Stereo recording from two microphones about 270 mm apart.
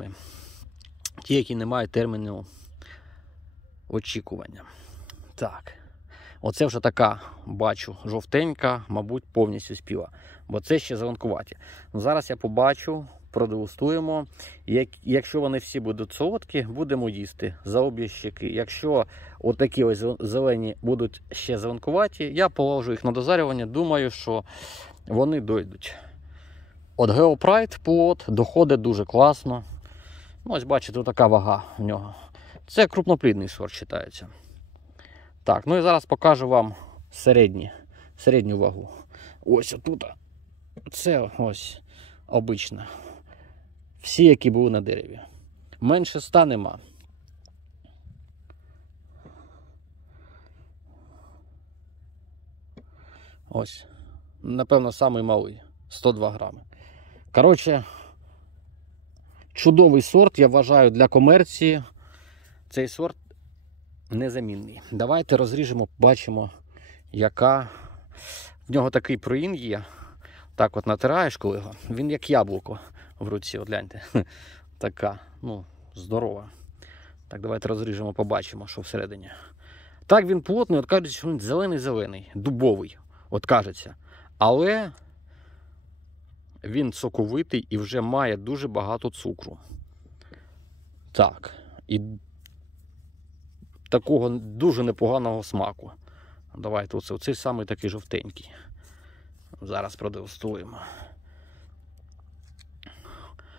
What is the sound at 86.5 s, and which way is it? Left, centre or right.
Speech, centre.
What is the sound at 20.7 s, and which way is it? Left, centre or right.
Speech, centre.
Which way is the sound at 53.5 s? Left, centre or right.
Centre.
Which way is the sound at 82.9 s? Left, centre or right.
Centre.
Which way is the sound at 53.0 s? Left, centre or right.
Right.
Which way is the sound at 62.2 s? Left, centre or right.
Centre.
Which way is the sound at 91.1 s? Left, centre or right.
Right.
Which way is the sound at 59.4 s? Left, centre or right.
Right.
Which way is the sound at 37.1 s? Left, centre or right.
Right.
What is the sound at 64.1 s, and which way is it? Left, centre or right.
Speech, centre.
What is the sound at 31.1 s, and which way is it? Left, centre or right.
A man's voice, left.